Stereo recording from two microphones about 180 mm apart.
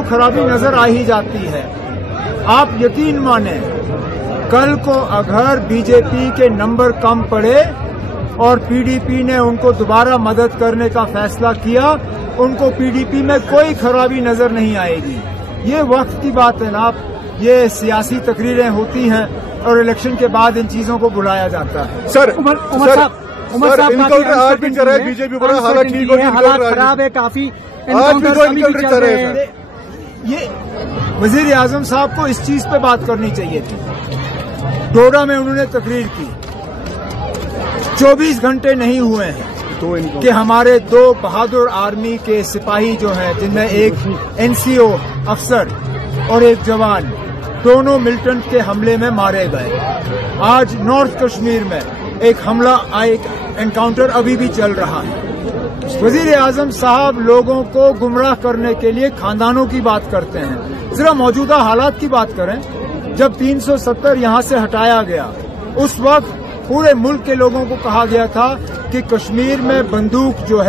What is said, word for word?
खराबी नजर आ ही जाती है। आप यकीन माने, कल को अगर बीजेपी के नंबर कम पड़े और पीडीपी ने उनको दोबारा मदद करने का फैसला किया, उनको पीडीपी में कोई खराबी नजर नहीं आएगी। ये वक्त की बात है ना, ये सियासी तकरीरें होती हैं और इलेक्शन के बाद इन चीजों को बुलाया जाता है। सर उमर उमर साहब उमर साहब बीजेपी पर हालात ठीक है, हालात खराब है, काफी चल रहे हैं। ये वजीर आजम साहब को इस चीज पे बात करनी चाहिए थी। डोडा में उन्होंने तकरीर की, चौबीस घंटे नहीं हुए हैं कि हमारे दो बहादुर आर्मी के सिपाही जो हैं, जिनमें एक एनसीओ अफसर और एक जवान, दोनों मिलिटेंट के हमले में मारे गए। आज नॉर्थ कश्मीर में एक हमला, एक एनकाउंटर अभी भी चल रहा है। वजीर आजम साहब लोगों को गुमराह करने के लिए खानदानों की बात करते हैं। जरा मौजूदा हालात की बात करें। जब तीन सौ सत्तर यहां से हटाया गया, उस वक्त पूरे मुल्क के लोगों को कहा गया था कि कश्मीर में बंदूक जो है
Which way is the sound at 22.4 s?
25° right (ahead or behind).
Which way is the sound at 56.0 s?
Centre (ahead or behind).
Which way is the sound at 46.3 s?
5° left (ahead or behind).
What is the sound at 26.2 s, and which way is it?
A man's voice, 30° right (ahead or behind).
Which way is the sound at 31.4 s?
Centre (ahead or behind).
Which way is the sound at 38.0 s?
Centre (ahead or behind).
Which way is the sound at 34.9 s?
5° right (ahead or behind).